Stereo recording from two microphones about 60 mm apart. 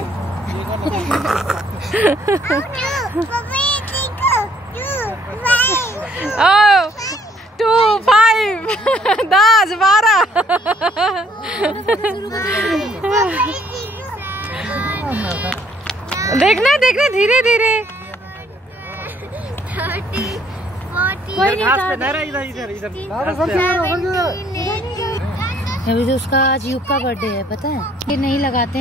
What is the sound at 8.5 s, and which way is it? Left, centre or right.
Speech, centre.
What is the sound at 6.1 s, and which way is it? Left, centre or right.
Speech, centre.